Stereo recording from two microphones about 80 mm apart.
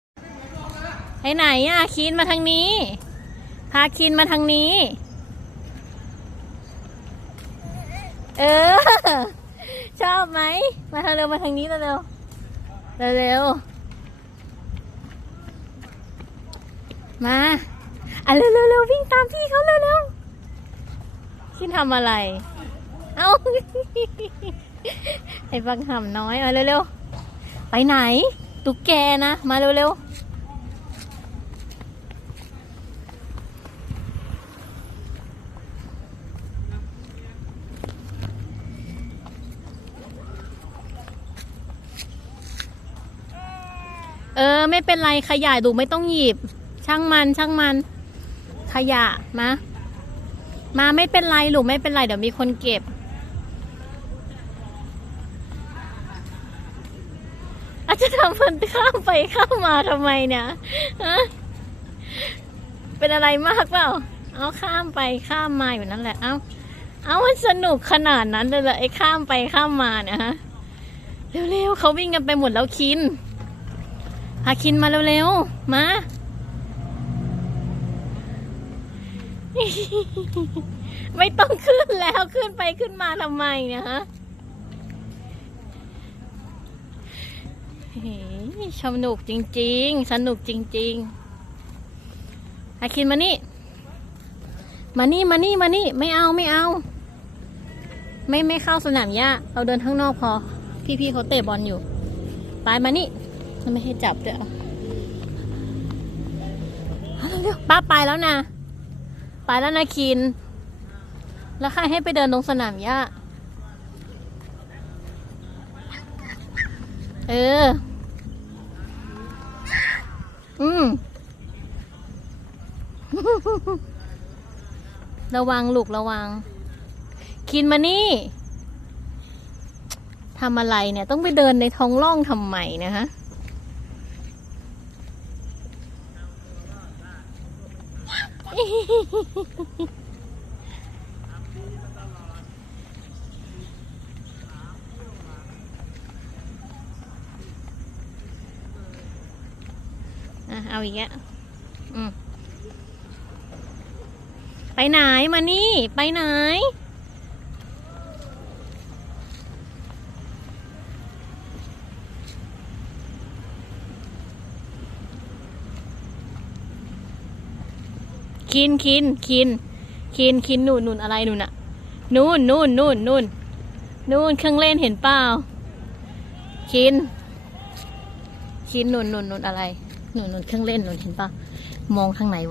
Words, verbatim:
ไปไหนอ่ะคีนมาทางนี้พาคีนมาทางนี้เออชอบไหมมาทางเร็วมาทางนี้เร็วเร็วเร็วมาอ่ะเร็วเร็วเร็ววิ่งตามพี่เขาเร็วเร็วคีนทำอะไรเอ้าไอ้บังหำน้อยมาเร็วเร็วไปไหนตุ๊กแกนะมาเร็วเร็วเออไม่เป็นไรขยะดูไม่ต้องหยิบช่างมันช่างมันขยะมามาไม่เป็นไรลูกไม่เป็นไรเดี๋ยวมีคนเก็บอาจจะทำคนข้ามไปข้ามมาทำไมเนี่ยฮะเป็นอะไรมากเปล่าเอาข้ามไปข้ามมาอยู่นั่นแหละเอาเอามันสนุกขนาดนั้นเลยเหรอไอ้ข้ามไปข้ามมาเนี่ยฮะเร็วๆเขาวิ่งกันไปหมดแล้วคินพาคินมาเร็วๆมาไม่ต้องขึ้นแล้วขึ้นไปขึ้นมาทำไมเนี่ยฮะสนุกจริงๆสนุกจริงๆพาคินมานี่มานี่มานี่มานี่ไม่เอาไม่เอาไม่ไม่เข้าสนามหญ้าเราเดินข้างนอกพอพี่ๆเขาเตะบอลอยู่ไปมานี่มันไม่ให้จับเดี๋ยวเร็วๆป้าไปแล้วนะไปแล้วนะคินแล้วใครให้ไปเดินตรงสนามหญ้าเอออืมระวังลูกระวังคินมานี่ทำอะไรเนี่ยต้องไปเดินในท้องร่องทำไมนะฮะเอาอีกแล้วอืมไปไหนมานี่ไปไหนคินคินคินคินคินนู่นนู่นอะไรนู่นน่ะนู่นนู่นนู่นนู่นนู่นเครื่องเล่นเห็นเปล่าคินคินนู่นนู่นนู่นอะไรนู่นนู่นเครื่องเล่นนู่นเห็นเปล่ามองทางไหน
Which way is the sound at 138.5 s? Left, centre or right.
Centre.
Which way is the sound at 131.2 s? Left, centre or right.
Left.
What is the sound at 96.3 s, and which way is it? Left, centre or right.
A woman's voice, left.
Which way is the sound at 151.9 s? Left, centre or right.
Left.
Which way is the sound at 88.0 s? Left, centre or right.
Centre.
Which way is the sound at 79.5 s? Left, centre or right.
Centre.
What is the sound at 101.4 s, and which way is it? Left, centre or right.
Speech, left.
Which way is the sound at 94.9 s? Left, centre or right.
Left.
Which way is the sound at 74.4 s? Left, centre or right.
Centre.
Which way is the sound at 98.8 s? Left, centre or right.
Left.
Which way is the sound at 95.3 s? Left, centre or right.
Left.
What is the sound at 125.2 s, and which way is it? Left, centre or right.
Speech, centre.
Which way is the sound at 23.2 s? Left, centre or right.
Left.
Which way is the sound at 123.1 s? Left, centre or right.
Left.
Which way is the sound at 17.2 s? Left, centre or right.
Left.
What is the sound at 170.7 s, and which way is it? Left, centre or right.
A woman's voice, centre.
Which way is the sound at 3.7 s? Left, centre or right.
Left.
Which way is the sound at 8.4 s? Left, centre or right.
Left.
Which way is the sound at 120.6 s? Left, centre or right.
Left.